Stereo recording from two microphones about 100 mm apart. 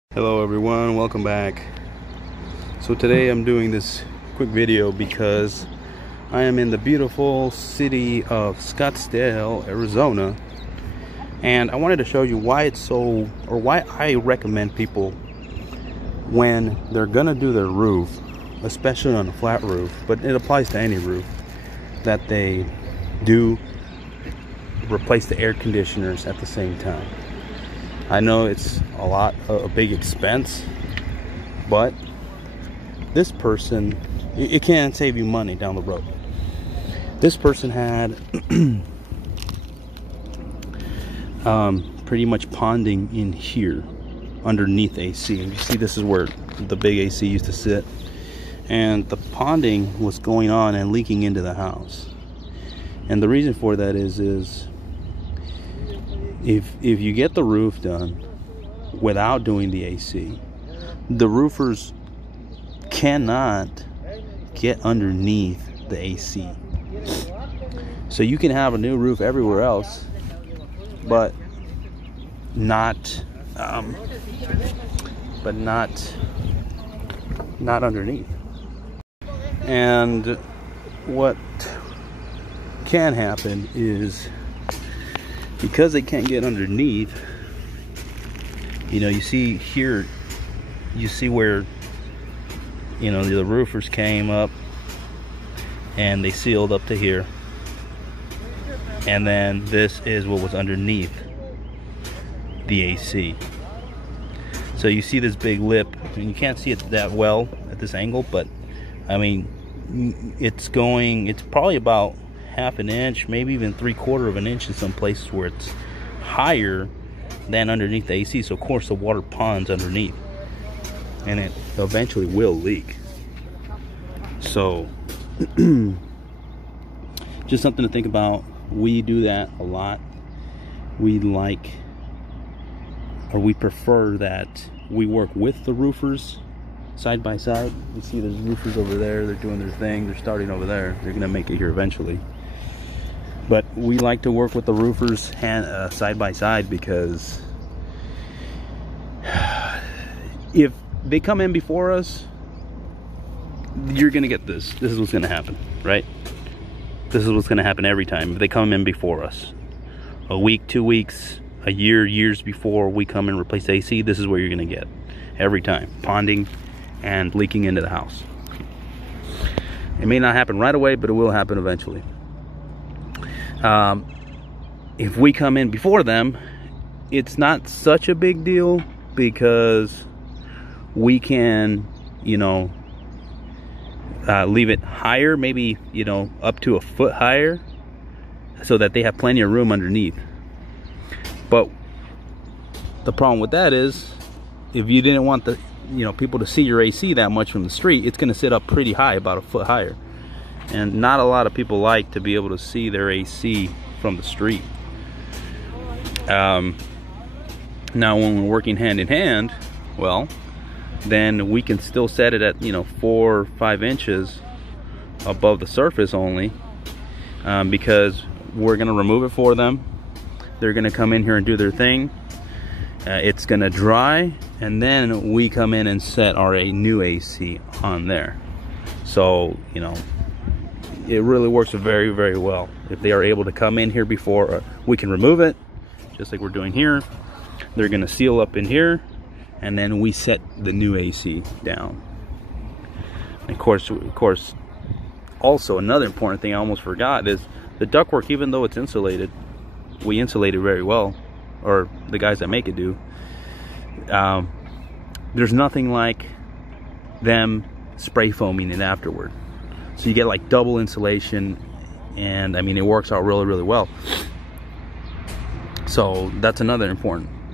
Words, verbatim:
Hello everyone, welcome back. So today I'm doing this quick video because I am in the beautiful city of Scottsdale, Arizona, and I wanted to show you why it's so, or why I recommend people when they're gonna do their roof, especially on a flat roof, but it applies to any roof, that they do replace the air conditioners at the same time. I know it's a lot, a big expense, but this person, it can save you money down the road. This person had um, pretty much ponding in here underneath A C. And you see, this is where the big A C used to sit, and the ponding was going on and leaking into the house. And the reason for that is is if if you get the roof done without doing the A C, the roofers cannot get underneath the A C. So you can have a new roof everywhere else, but not um, but not not underneath. And what can happen is, because they can't get underneath, you know, you see here, you see where, you know, the roofers came up and they sealed up to here, and then this is what was underneath the A C. So you see this big lip, and you can't see it that well at this angle, but I mean, it's going, it's probably about half an inch, maybe even three quarter of an inch in some places where it's higher than underneath the A C. So of course the water ponds underneath, and it eventually will leak. So just something to think about. We do that a lot. We like, or we prefer that we work with the roofers side by side. You see there's roofers over there, they're doing their thing, they're starting over there, they're gonna make it here eventually. But we like to work with the roofers hand, uh, side by side, because if they come in before us, you're gonna get this. This is what's gonna happen, right? This is what's gonna happen every time if they come in before us. A week, two weeks, a year, years before we come and replace A C, this is what you're gonna get every time. Ponding and leaking into the house. It may not happen right away, but it will happen eventually. Um, if we come in before them, it's not such a big deal, because we can, you know, uh, leave it higher, maybe, you know, up to a foot higher, so that they have plenty of room underneath. But the problem with that is, if you didn't want the, you know, people to see your A C that much from the street, it's going to sit up pretty high, about a foot higher. And not a lot of people like to be able to see their A C from the street. Um, now when we're working hand in hand, well, then we can still set it at, you know, four or five inches above the surface only, um, because we're going to remove it for them. They're going to come in here and do their thing. Uh, it's going to dry, and then we come in and set our a new A C on there. So, you know, it really works very, very well. If they are able to come in here before, uh, we can remove it, just like we're doing here. They're going to seal up in here, and then we set the new A C down. And of course, of course, also another important thing I almost forgot is the ductwork. Even though it's insulated, we insulate it very well, or the guys that make it do. Um, there's nothing like them spray foaming it afterward. So you get like double insulation, and I mean, it works out really, really well. So that's another important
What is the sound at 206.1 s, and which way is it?
Speech, centre (ahead or behind).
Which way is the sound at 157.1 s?
20° left (ahead or behind).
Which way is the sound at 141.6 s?
65° left (ahead or behind).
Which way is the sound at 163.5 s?
25° left (ahead or behind).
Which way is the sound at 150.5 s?
15° left (ahead or behind).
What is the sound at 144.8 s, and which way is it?
Speech, 25° left (ahead or behind).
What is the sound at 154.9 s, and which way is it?
Speech, 20° left (ahead or behind).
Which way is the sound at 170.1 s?
Centre (ahead or behind).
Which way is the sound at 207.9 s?
Centre (ahead or behind).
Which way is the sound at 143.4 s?
60° left (ahead or behind).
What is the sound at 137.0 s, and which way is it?
Speech, 60° left (ahead or behind).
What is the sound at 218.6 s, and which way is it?
Speech, 35° left (ahead or behind).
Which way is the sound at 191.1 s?
15° left (ahead or behind).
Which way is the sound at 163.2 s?
35° left (ahead or behind).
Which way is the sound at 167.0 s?
10° right (ahead or behind).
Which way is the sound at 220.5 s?
30° left (ahead or behind).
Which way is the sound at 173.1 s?
15° left (ahead or behind).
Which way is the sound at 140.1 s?
15° left (ahead or behind).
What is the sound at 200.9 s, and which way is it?
Speech, 10° left (ahead or behind).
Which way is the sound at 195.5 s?
40° left (ahead or behind).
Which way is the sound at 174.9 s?
20° left (ahead or behind).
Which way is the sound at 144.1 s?
40° left (ahead or behind).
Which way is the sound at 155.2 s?
5° left (ahead or behind).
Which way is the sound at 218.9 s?
65° left (ahead or behind).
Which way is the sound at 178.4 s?
25° left (ahead or behind).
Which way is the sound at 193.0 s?
60° left (ahead or behind).